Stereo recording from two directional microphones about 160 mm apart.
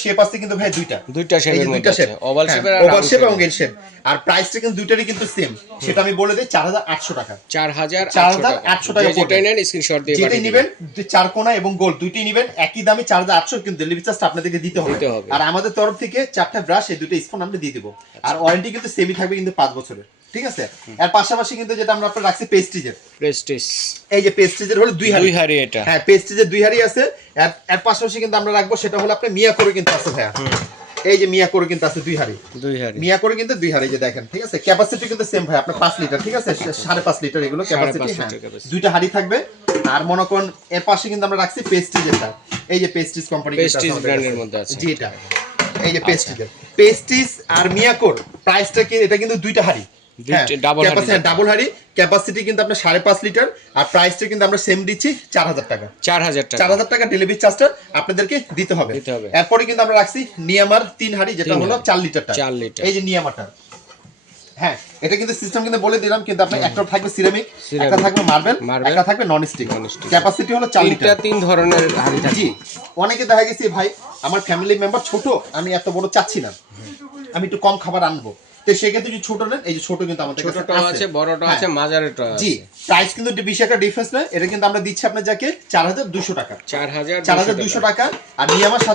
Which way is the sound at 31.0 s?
90° left.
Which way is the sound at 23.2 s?
90° left.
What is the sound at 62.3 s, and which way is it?
Speech, 75° left (ahead or behind).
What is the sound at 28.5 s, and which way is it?
Chopping, 85° left.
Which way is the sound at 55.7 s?
60° left (ahead or behind).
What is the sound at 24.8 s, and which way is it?
A man's voice, 85° left.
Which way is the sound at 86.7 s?
90° left.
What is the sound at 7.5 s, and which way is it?
Speech, 90° left.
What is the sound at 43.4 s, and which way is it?
A man's voice, 65° left (ahead or behind).